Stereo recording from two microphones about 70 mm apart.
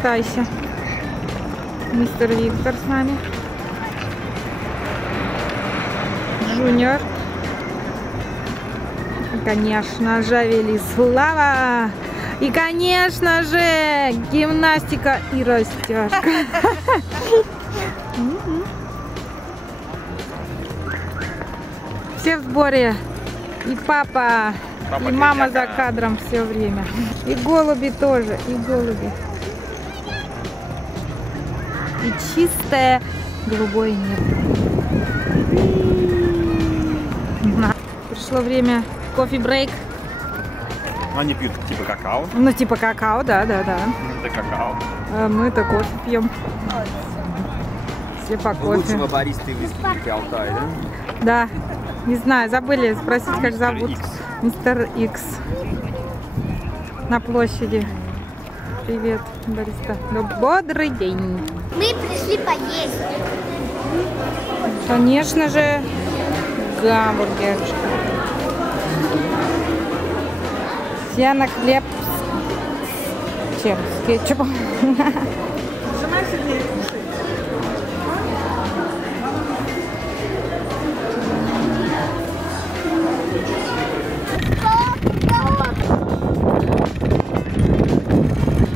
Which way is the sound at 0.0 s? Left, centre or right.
Centre.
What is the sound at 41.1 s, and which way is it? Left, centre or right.
Speech, left.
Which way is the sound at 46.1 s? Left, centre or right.
Centre.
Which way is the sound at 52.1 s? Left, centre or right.
Centre.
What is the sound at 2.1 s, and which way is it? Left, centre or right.
Speech, centre.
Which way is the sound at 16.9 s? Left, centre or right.
Centre.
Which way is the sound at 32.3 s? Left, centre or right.
Centre.